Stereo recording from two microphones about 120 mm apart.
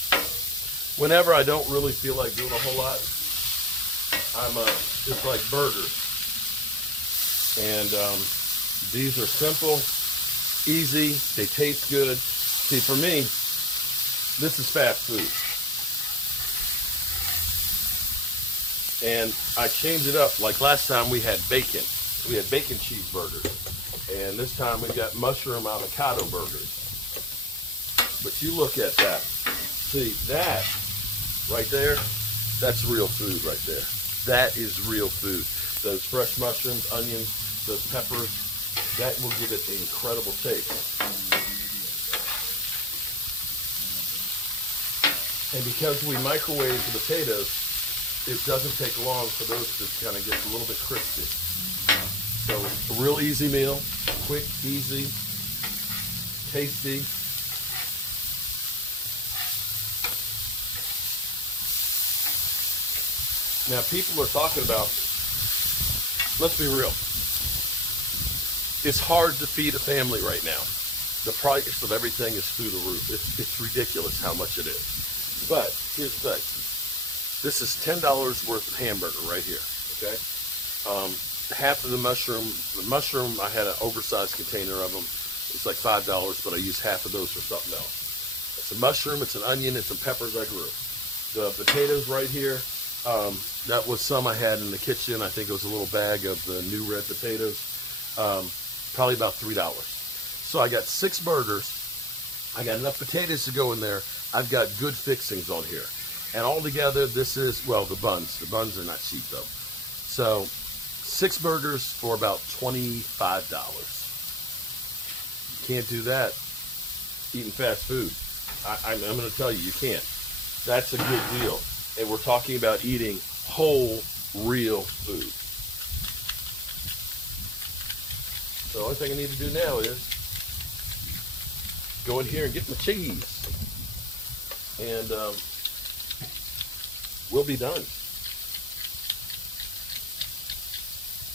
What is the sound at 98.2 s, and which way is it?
Speech, 35° right (ahead or behind).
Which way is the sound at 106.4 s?
20° right (ahead or behind).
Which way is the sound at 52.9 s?
10° right (ahead or behind).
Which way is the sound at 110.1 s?
25° right (ahead or behind).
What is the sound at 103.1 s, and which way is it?
Speech, 30° right (ahead or behind).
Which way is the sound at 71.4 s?
10° right (ahead or behind).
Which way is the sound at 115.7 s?
25° right (ahead or behind).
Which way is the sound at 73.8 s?
25° right (ahead or behind).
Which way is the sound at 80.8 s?
10° right (ahead or behind).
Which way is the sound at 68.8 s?
20° right (ahead or behind).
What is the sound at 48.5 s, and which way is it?
Frying, centre (ahead or behind).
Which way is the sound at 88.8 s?
25° right (ahead or behind).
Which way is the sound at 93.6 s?
30° right (ahead or behind).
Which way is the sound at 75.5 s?
20° right (ahead or behind).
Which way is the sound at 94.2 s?
25° right (ahead or behind).